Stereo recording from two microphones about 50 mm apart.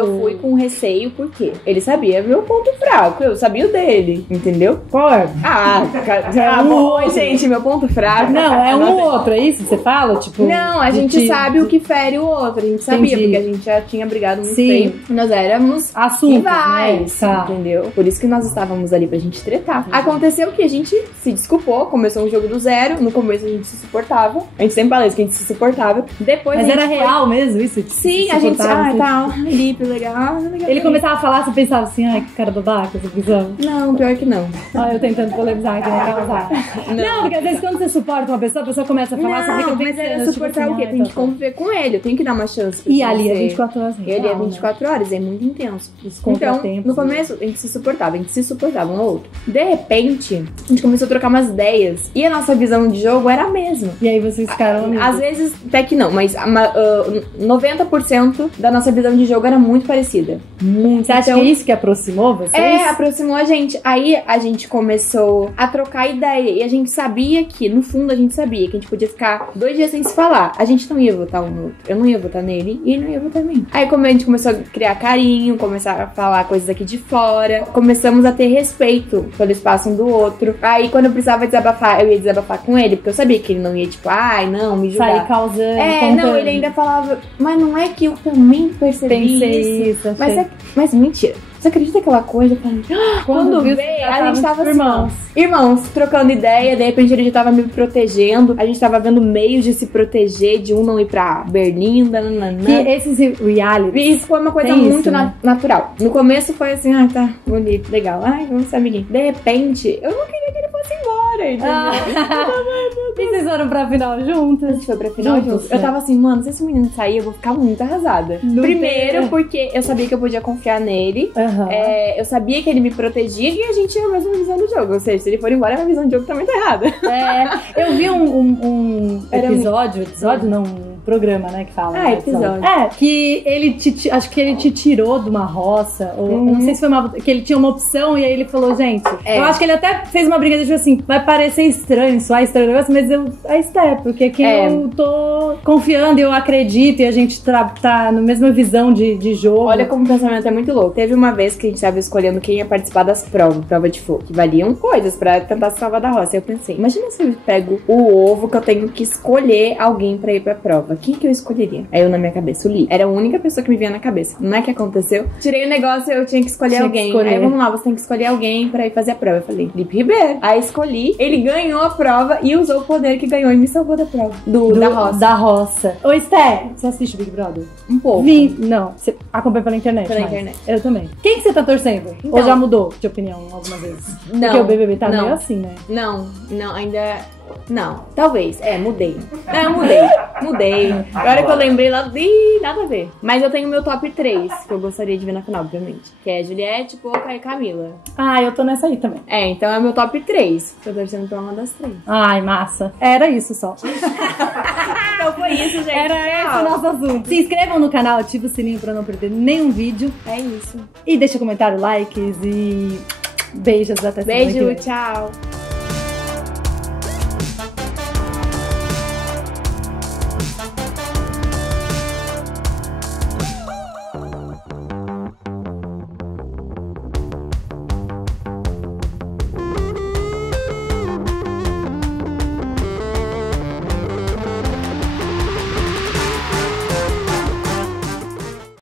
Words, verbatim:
Eu fui com receio porque ele sabia meu ponto fraco, eu sabia o dele, entendeu? Qual é? Ah, ah bom, gente, meu ponto fraco. Não, é um outro, é isso que você fala? Tipo, não, a gente de, sabe de... o que fere o outro, a gente sabia, Entendi. Porque a gente já tinha brigado muito Sim. tempo. Nós éramos assuntos, rivais, né? Tá. Entendeu? Por isso que nós estávamos ali pra gente tretar. Aconteceu que a gente se desculpou, começou um jogo do zero, no começo a gente se suportava, a gente sempre fala isso, que a gente se suportava. Depois Mas era foi... real mesmo isso? Sim, a gente, ah, tá, Felipe, legal, legal. Ele começava a falar, você pensava assim, ai, que cara babaca, essa visão. Não, pior que não. Olha, eu tentando polemizar aqui, não causar. Não, não, porque às vezes quando você suporta uma pessoa, a pessoa começa a falar, não, você fica mas era suportar tipo assim, o quê? Tem que conviver com ele, eu tenho que dar uma chance pra E ali é vinte e quatro horas. Ele é vinte e quatro né? horas, é muito intenso. Então, no começo, a gente se suportava, a gente se suportava um ao outro. De repente, a gente começou a trocar umas ideias e a nossa visão de jogo era a mesma. E aí vocês ficaram amigos? Às vezes, até que não, mas uh, noventa por cento da nossa visão de jogo era muito parecida. Muito. Você acha então, que é isso que aproximou vocês? É, aproximou a gente. Aí a gente começou a trocar ideia e a gente sabia que, no fundo, a gente sabia que a gente podia ficar dois dias sem se falar. A gente não ia votar um no outro. Eu não ia votar nele e ele não ia votar em mim. Aí como a gente começou a criar carinho, começar a falar coisas aqui de fora, começamos a ter respeito pelo espaço um do outro. Aí quando eu precisava desabafar, eu ia desabafar com ele, porque eu sabia que ele não ia, tipo, ai, não, me julgar. Sair causando, É, contando. Não, ele ainda falava, mas não é que eu também percebi Pensei isso. isso mas, é, mas mentira. Você acredita aquela coisa? Quando, Quando veio, a gente tava assim, irmãos. Irmãos, trocando ideia, de repente ele já tava me protegendo, a gente tava vendo meios de se proteger, de um não ir pra Berlinda, nananã. Que esses reality. Isso foi uma coisa muito isso, na né? natural. No começo foi assim, ah, tá, bonito, legal, ai, vamos ser amiguinhos. De repente, eu não queria que ele fosse embora, entendeu? Ah. E vocês foram pra final juntas? A gente foi pra final juntas. juntas. Eu tava assim, mano, se esse menino sair, eu vou ficar muito arrasada. Não Primeiro, tem. porque eu sabia que eu podia confiar nele. Uhum. Uhum. É, eu sabia que ele me protegia e a gente tinha a mesma visão do jogo. Ou seja, se ele for embora, a minha visão do jogo também tá errada. É, eu vi um, um, um episódio, episódio não, um programa, né, que fala. Ah, episódio. É, que ele te, acho que ele te tirou de uma roça, ou uhum. não sei se foi uma, que ele tinha uma opção e aí ele falou, gente, é. eu acho que ele até fez uma brincadeira, tipo assim, vai parecer estranho, soar estranho, mas eu, é estranho, porque aqui é. eu tô confiando e eu acredito e a gente tá, tá na mesma visão de, de jogo. Olha como o pensamento é muito louco. Teve uma vez que a gente estava escolhendo quem ia participar das provas, prova de fogo, que valiam coisas pra tentar se salvar da roça. Eu pensei, imagina se eu pego o ovo que eu tenho que escolher alguém pra ir pra prova. Quem que eu escolheria? Aí eu na minha cabeça, o Lee. Era a única pessoa que me vinha na cabeça. Não é que aconteceu? Tirei o negócio, eu tinha que escolher tinha alguém. Que escolher. Aí vamos lá, você tem que escolher alguém pra ir fazer a prova. Eu falei, Felipe Ribeiro. Aí escolhi, ele ganhou a prova e usou o poder que ganhou e me salvou da prova. Do, Do da roça. Da roça. Ô, Esther, você assiste Big Brother? Um pouco. Vi, não, você acompanha pela internet. Pela mas. internet. Eu também. Quem que você tá torcendo? Então, ou já mudou de opinião algumas vezes? Não. Porque o B B B tá não, meio assim, né? Não, não, ainda... Não, talvez. É, mudei. É, mudei. Mudei. Agora que eu lembrei lá, ih, nada a ver. Mas eu tenho meu top três, que eu gostaria de ver na final, obviamente. Que é Juliette, Poca e Camila. Ah, eu tô nessa aí também. É, então é meu top três. Tô torcendo pra uma das três. Ai, massa. Era isso só. Então foi isso, gente. Era esse o nosso assunto. Se inscrevam no canal, ativa o sininho pra não perder nenhum vídeo. É isso. E deixa comentário, likes e beijos até semana que vem. Beijo, tchau.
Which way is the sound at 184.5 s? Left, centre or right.
Right.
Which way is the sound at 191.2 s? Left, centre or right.
Left.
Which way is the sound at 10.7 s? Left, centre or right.
Left.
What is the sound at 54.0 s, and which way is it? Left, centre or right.
A woman's voice, centre.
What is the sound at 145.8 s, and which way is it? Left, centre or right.
A woman's voice, right.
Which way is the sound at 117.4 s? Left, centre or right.
Centre.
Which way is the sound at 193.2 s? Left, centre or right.
Left.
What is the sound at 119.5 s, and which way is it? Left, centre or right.
A woman's voice, left.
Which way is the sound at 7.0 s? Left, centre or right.
Left.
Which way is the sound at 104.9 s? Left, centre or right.
Left.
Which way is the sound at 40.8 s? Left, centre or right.
Left.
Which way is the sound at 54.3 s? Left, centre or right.
Right.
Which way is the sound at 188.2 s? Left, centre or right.
Left.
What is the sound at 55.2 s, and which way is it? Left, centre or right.
A woman's voice, left.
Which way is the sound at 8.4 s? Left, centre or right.
Right.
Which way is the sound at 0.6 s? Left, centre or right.
Left.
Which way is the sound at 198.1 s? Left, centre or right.
Right.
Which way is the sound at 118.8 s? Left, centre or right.
Left.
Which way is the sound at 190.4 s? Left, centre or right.
Left.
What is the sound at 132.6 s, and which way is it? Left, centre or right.
A woman's voice, right.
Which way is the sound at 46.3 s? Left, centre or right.
Centre.